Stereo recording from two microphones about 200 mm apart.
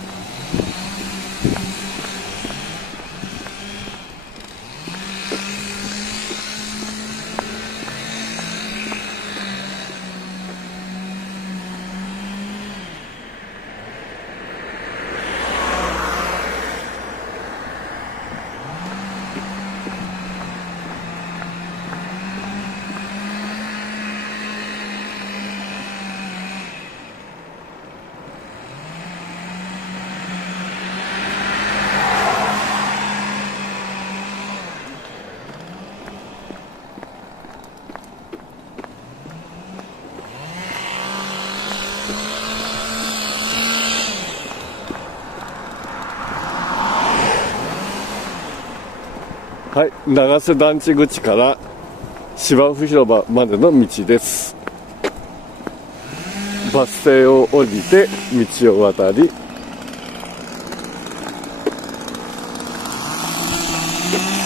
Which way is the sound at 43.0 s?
25° right (ahead or behind).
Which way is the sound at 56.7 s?
10° left (ahead or behind).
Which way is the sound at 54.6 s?
Centre (ahead or behind).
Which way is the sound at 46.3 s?
20° left (ahead or behind).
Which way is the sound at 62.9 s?
20° left (ahead or behind).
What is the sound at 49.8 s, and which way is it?
Speech, 20° left (ahead or behind).